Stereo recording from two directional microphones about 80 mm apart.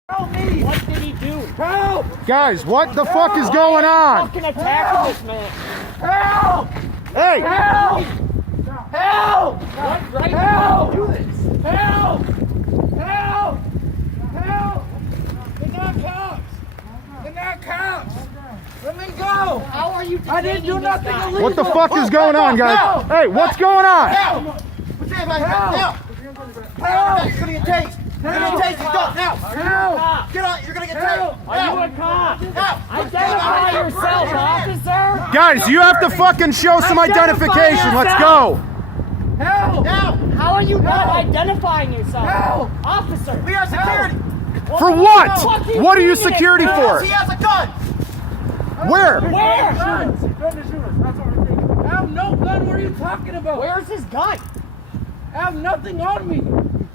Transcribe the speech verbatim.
Help me! What did he do? Help! Guys, what the Help! fuck is going on? Fucking attacking this man. Help! Hey! Help! Help! What right Help! Do this? Help! Help! Help! They're not cops! They're not cops! Let me go! How are you I didn't do nothing illegal! What the fuck is going on, guys? Help! Hey, what's going on? Help! What's that, man? Help! Help! Help! You're gonna get tased! You're gonna get tased! Stop now! Help! Get on! You're gonna get tased! Are you a cop? Help! Identify yourself, officer! Guys, you have to fucking show some identification. Let's go! Help! Help! How are you not identifying yourself? Help! Officer! We are security! For what? What are you security for? He has a gun! Where? Where? Guns. I have no gun. What are you talking about? Where's his gun? I have nothing on me.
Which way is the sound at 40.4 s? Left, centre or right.
Left.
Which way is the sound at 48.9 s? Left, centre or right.
Right.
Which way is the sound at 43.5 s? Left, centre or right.
Left.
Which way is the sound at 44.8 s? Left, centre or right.
Right.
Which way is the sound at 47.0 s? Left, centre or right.
Left.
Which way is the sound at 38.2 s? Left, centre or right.
Right.